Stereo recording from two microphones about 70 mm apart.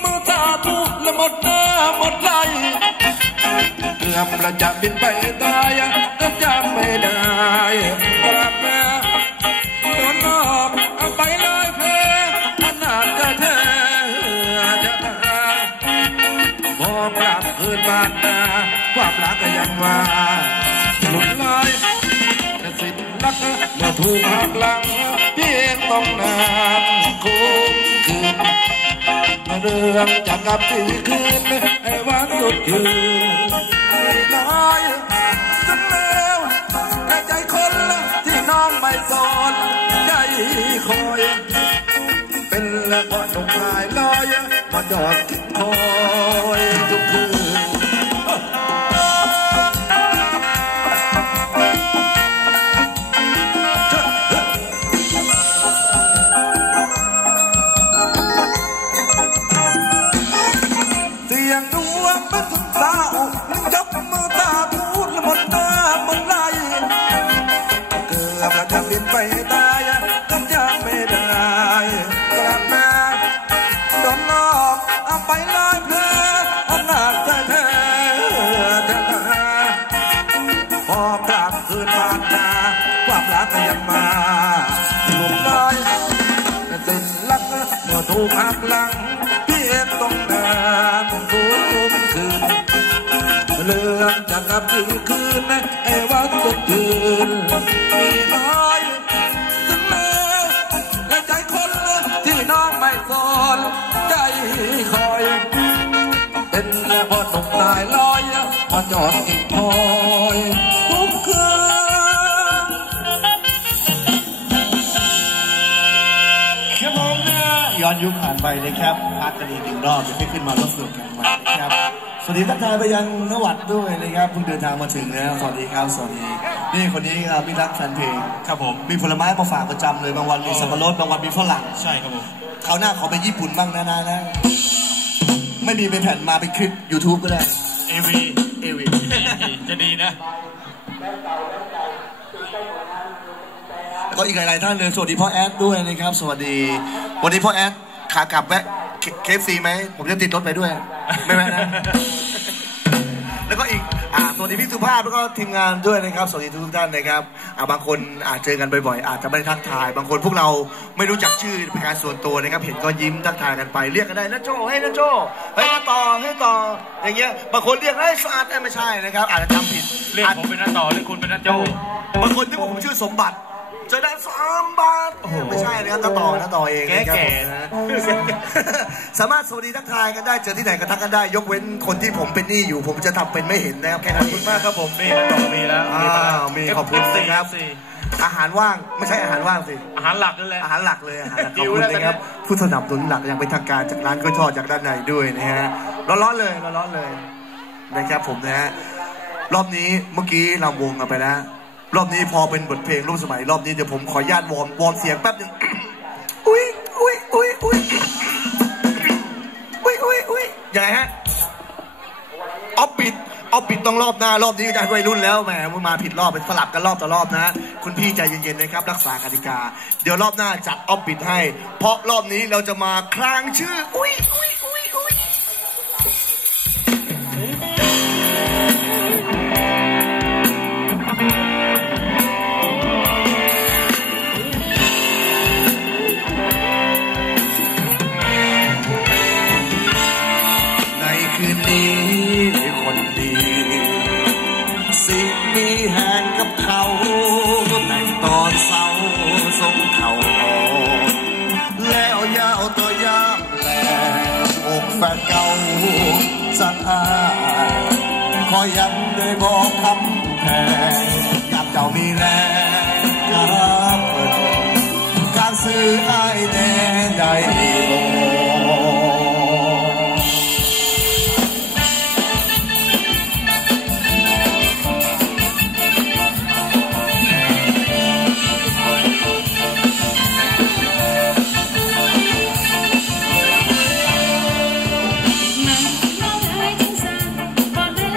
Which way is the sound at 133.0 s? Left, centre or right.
Left.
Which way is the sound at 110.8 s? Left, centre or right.
Left.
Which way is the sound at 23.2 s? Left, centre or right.
Left.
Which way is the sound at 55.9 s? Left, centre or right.
Left.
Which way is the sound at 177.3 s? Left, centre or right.
Left.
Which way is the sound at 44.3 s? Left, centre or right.
Left.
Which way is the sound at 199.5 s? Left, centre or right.
Left.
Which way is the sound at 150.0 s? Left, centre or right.
Centre.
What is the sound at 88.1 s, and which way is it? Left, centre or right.
Music, left.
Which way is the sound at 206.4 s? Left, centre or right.
Left.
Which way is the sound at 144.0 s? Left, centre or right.
Left.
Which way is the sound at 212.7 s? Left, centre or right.
Left.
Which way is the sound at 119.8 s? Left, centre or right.
Left.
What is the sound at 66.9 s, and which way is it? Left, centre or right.
Music, left.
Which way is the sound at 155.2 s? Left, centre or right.
Left.